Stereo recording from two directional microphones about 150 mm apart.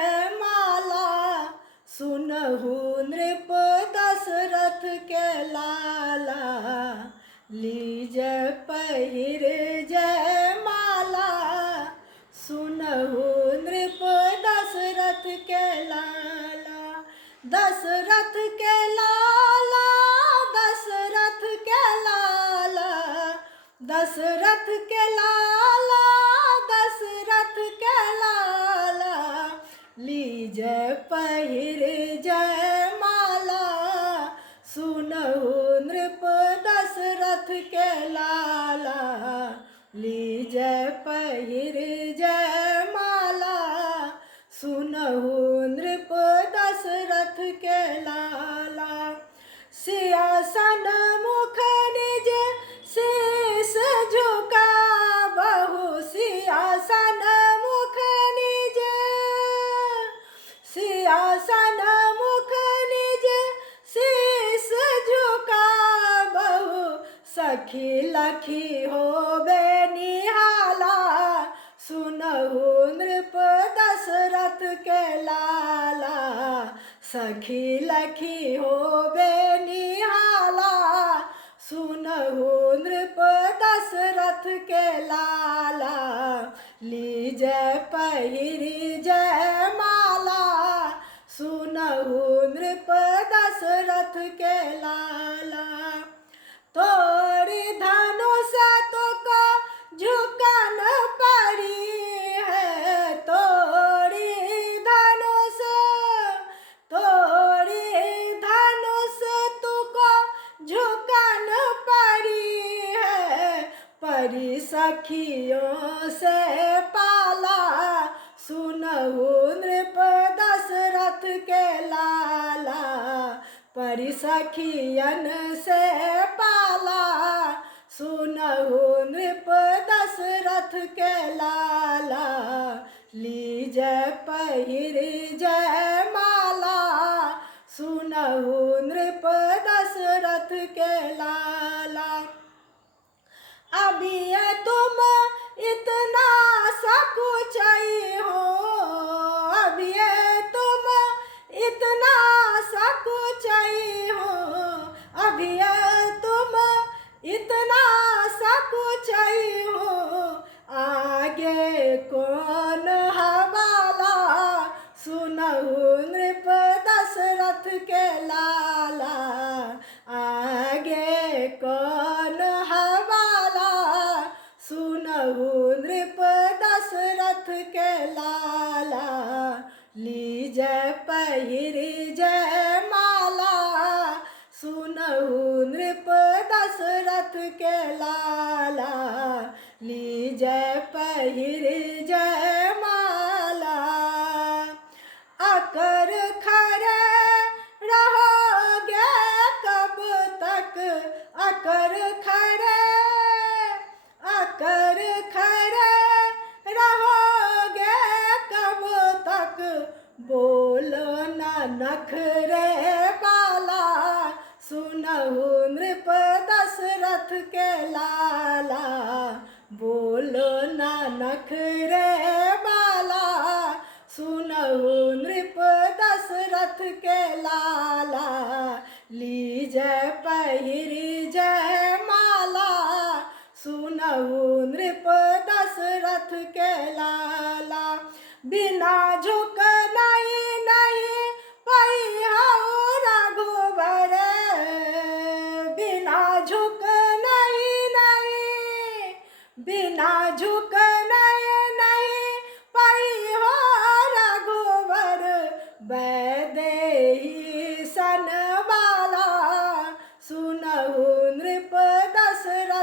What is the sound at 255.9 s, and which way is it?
Music, 30° right (ahead or behind).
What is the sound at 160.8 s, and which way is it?
Female singing, 25° right (ahead or behind).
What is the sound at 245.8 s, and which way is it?
Female singing, 30° right (ahead or behind).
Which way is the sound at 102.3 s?
25° right (ahead or behind).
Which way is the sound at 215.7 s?
30° right (ahead or behind).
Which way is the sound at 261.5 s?
30° right (ahead or behind).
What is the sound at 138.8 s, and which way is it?
Singing, 25° right (ahead or behind).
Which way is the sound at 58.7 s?
30° right (ahead or behind).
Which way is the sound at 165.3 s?
25° right (ahead or behind).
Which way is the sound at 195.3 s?
30° right (ahead or behind).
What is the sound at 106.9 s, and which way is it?
Music, 30° right (ahead or behind).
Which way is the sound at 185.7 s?
25° right (ahead or behind).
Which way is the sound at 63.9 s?
30° right (ahead or behind).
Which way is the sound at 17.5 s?
30° right (ahead or behind).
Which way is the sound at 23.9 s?
30° right (ahead or behind).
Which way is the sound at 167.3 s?
30° right (ahead or behind).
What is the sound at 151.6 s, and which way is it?
Child singing, 25° right (ahead or behind).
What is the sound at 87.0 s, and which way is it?
Female singing, 30° right (ahead or behind).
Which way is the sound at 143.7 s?
25° right (ahead or behind).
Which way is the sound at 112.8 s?
30° right (ahead or behind).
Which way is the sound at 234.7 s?
25° right (ahead or behind).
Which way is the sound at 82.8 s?
30° right (ahead or behind).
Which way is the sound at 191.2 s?
30° right (ahead or behind).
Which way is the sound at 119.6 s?
30° right (ahead or behind).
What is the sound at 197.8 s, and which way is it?
Female singing, 30° right (ahead or behind).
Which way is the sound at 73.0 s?
30° right (ahead or behind).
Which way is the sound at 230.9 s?
30° right (ahead or behind).